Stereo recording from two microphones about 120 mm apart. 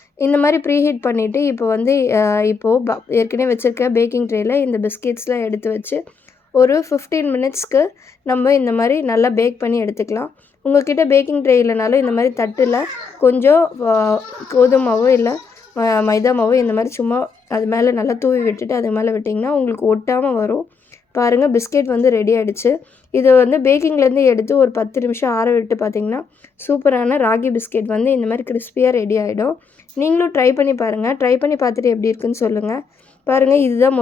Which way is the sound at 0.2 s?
15° left (ahead or behind).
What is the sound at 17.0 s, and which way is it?
Speech, 20° left (ahead or behind).